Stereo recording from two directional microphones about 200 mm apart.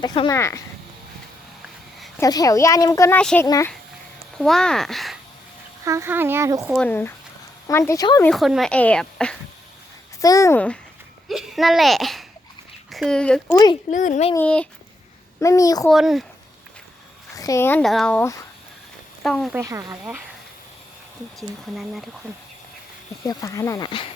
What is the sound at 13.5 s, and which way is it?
Speech, 20° left (ahead or behind).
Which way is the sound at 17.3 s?
15° left (ahead or behind).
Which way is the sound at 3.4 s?
20° left (ahead or behind).